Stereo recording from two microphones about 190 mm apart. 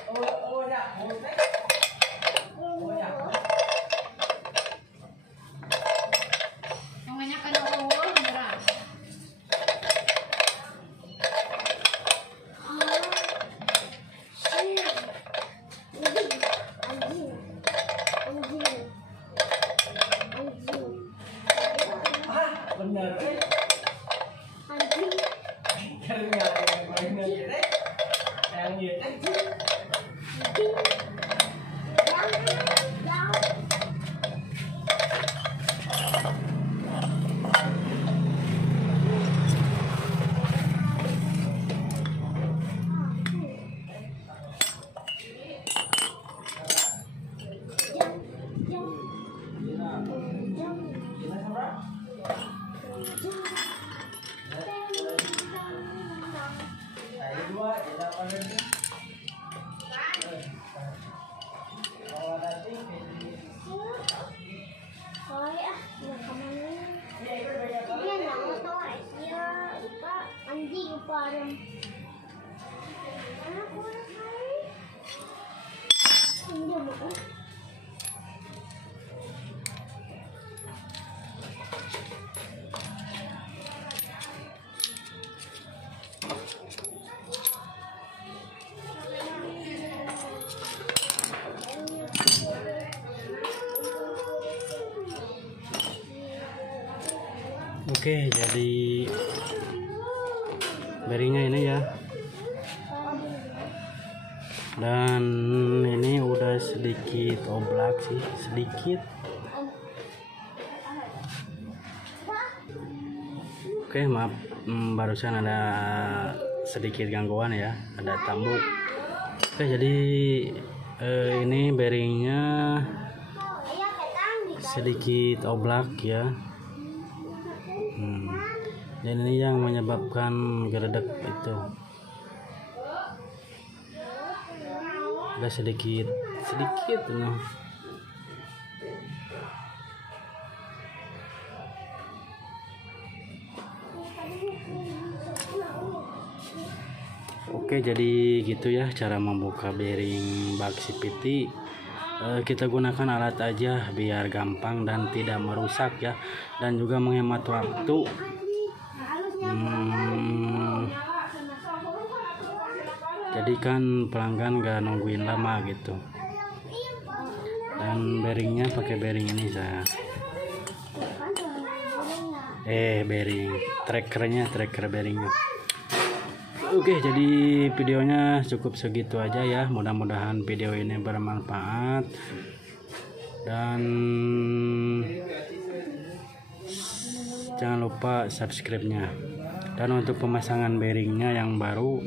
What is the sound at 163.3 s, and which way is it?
A man's voice, centre (ahead or behind).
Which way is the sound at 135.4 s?
20° left (ahead or behind).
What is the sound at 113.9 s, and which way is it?
Speech, 5° left (ahead or behind).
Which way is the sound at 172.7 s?
Centre (ahead or behind).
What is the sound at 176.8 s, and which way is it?
Speech, centre (ahead or behind).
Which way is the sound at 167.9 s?
Centre (ahead or behind).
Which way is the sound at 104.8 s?
5° left (ahead or behind).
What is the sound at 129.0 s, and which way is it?
Speech, 20° left (ahead or behind).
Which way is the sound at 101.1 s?
5° left (ahead or behind).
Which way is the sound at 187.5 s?
Centre (ahead or behind).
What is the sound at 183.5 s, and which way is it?
Mantra, centre (ahead or behind).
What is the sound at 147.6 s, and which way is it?
Speech, 10° left (ahead or behind).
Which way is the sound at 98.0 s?
40° left (ahead or behind).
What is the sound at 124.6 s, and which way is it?
Speech, 20° left (ahead or behind).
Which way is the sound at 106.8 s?
10° left (ahead or behind).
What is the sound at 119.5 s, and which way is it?
Speech, 5° left (ahead or behind).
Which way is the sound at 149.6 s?
Centre (ahead or behind).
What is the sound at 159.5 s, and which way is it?
A man's voice, 5° right (ahead or behind).